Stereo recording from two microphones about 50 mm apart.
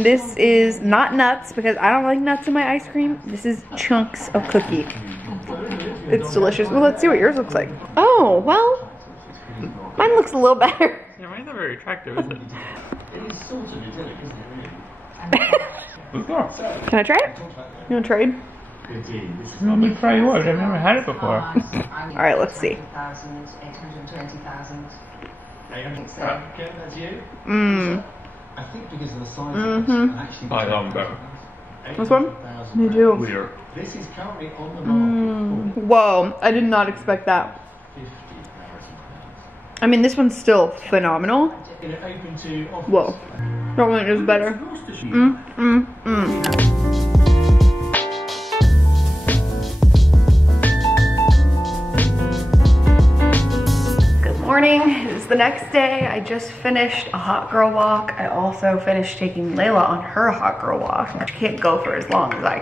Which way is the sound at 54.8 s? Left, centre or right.
Right.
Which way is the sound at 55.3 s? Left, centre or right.
Centre.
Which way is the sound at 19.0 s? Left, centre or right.
Right.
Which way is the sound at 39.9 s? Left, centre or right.
Centre.